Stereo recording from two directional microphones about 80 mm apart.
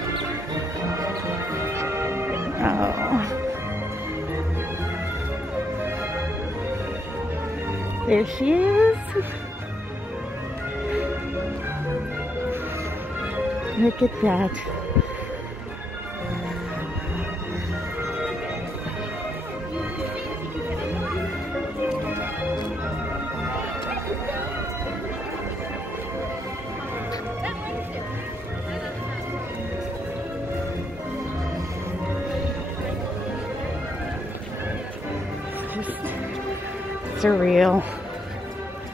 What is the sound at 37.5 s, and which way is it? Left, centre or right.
Speech, centre.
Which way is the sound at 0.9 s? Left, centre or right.
Right.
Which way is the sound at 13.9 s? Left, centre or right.
Centre.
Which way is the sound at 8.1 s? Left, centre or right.
Centre.